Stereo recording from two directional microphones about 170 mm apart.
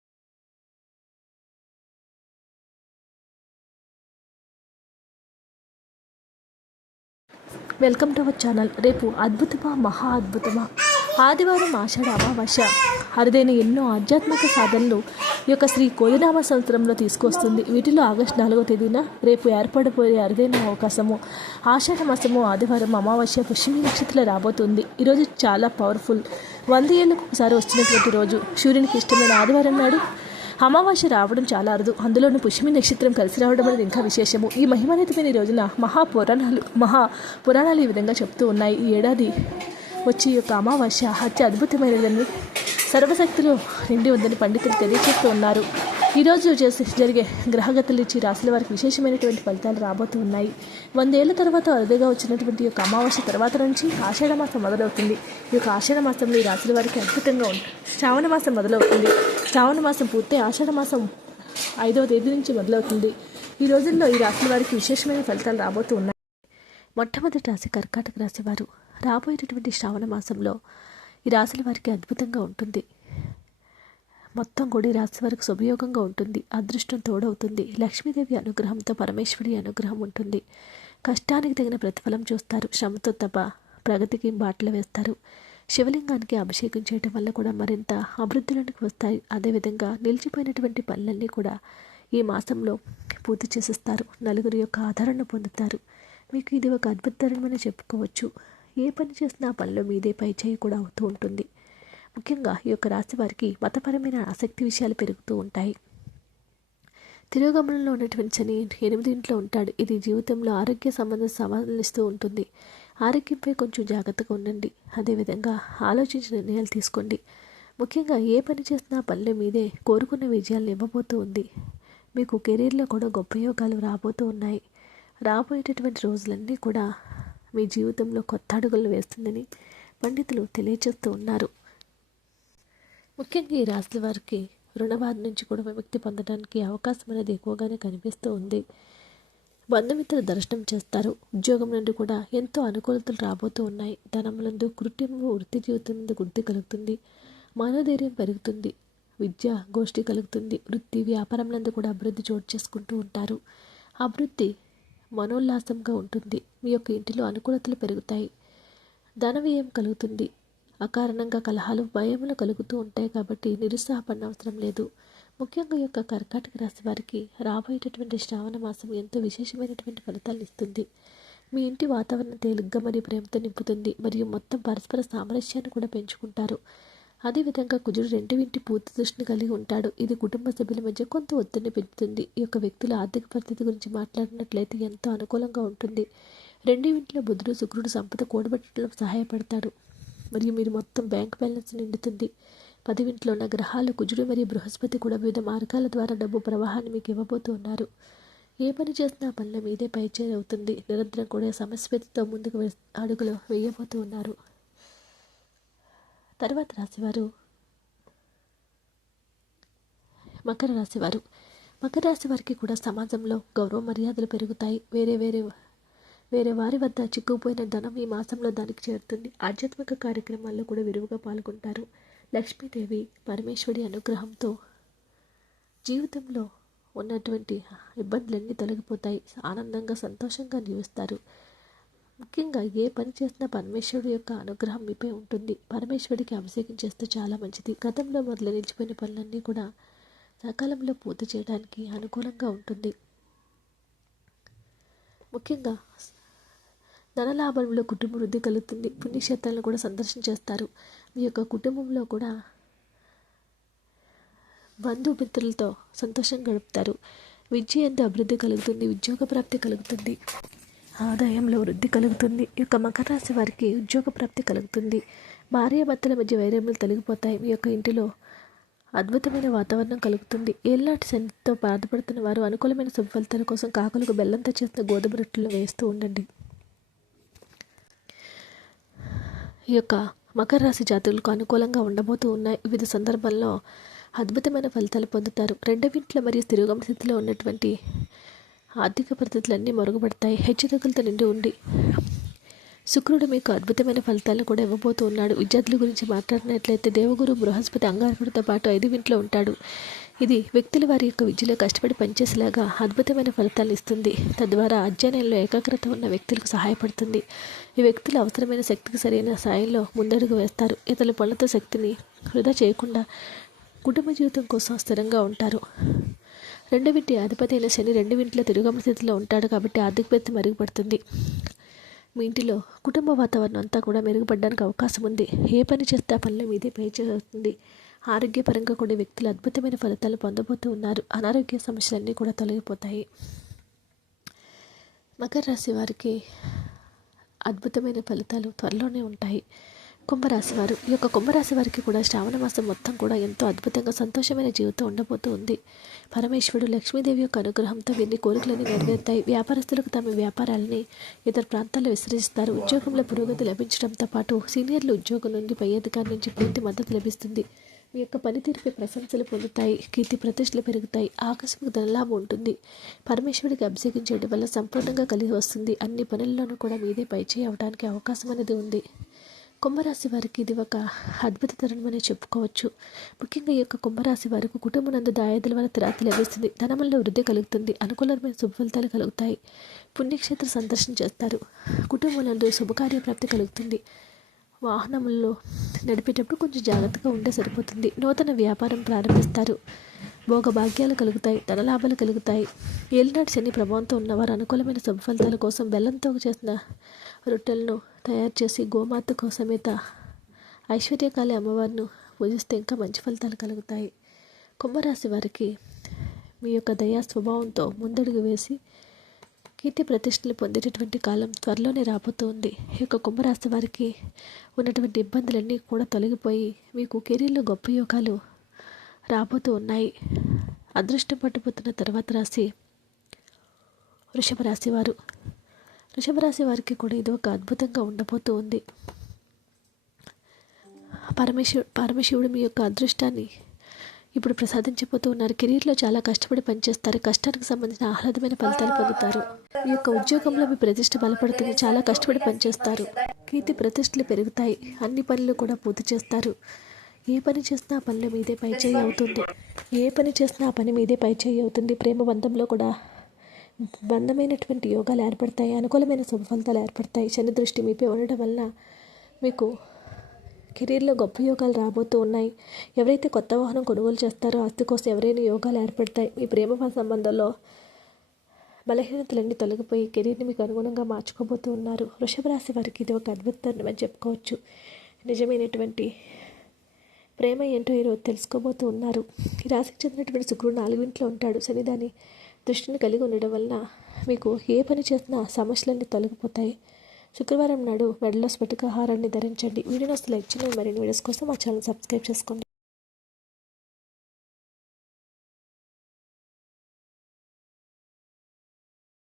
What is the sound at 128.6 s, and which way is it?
Speech, 50° left (ahead or behind).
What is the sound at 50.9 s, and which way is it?
Speech, 25° left (ahead or behind).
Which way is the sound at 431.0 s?
45° left (ahead or behind).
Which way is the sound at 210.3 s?
30° left (ahead or behind).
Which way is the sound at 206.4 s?
30° left (ahead or behind).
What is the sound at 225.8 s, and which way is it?
Speech, 20° left (ahead or behind).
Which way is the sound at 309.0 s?
40° left (ahead or behind).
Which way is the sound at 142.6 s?
25° left (ahead or behind).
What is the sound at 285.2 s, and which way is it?
Speech, 35° left (ahead or behind).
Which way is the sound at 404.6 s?
30° left (ahead or behind).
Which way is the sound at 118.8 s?
35° left (ahead or behind).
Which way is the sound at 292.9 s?
40° left (ahead or behind).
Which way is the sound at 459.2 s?
30° left (ahead or behind).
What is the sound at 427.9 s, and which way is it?
Speech, 40° left (ahead or behind).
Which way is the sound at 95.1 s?
35° left (ahead or behind).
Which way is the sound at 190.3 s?
25° left (ahead or behind).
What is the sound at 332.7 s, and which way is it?
Speech, 30° left (ahead or behind).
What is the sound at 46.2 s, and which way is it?
A woman's voice, 25° left (ahead or behind).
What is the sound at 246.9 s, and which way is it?
Speech, 20° left (ahead or behind).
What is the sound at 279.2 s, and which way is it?
Speech, 35° left (ahead or behind).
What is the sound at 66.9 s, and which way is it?
Speech, 35° left (ahead or behind).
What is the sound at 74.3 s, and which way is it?
Speech, 35° left (ahead or behind).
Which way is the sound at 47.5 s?
25° left (ahead or behind).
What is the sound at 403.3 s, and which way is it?
Speech, 20° left (ahead or behind).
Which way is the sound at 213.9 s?
20° left (ahead or behind).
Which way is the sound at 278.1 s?
40° left (ahead or behind).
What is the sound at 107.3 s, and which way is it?
Speech, 40° left (ahead or behind).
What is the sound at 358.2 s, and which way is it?
Speech, 30° left (ahead or behind).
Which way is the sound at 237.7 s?
20° left (ahead or behind).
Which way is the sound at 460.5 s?
30° left (ahead or behind).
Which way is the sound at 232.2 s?
15° left (ahead or behind).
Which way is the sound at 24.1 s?
25° left (ahead or behind).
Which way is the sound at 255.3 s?
40° left (ahead or behind).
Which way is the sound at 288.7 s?
35° left (ahead or behind).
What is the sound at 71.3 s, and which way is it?
Speech, 35° left (ahead or behind).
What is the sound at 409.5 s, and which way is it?
Speech, 30° left (ahead or behind).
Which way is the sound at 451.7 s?
30° left (ahead or behind).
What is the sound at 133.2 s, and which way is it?
A woman's voice, 30° left (ahead or behind).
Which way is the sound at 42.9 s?
25° left (ahead or behind).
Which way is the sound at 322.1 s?
35° left (ahead or behind).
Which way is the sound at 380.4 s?
35° left (ahead or behind).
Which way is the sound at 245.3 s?
20° left (ahead or behind).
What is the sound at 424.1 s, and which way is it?
Speech, 40° left (ahead or behind).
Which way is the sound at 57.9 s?
15° left (ahead or behind).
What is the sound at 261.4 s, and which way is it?
Speech, 30° left (ahead or behind).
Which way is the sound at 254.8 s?
20° left (ahead or behind).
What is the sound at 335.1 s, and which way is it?
Speech, 30° left (ahead or behind).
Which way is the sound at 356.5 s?
30° left (ahead or behind).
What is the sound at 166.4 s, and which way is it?
Speech, 30° left (ahead or behind).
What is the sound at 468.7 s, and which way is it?
Speech, 30° left (ahead or behind).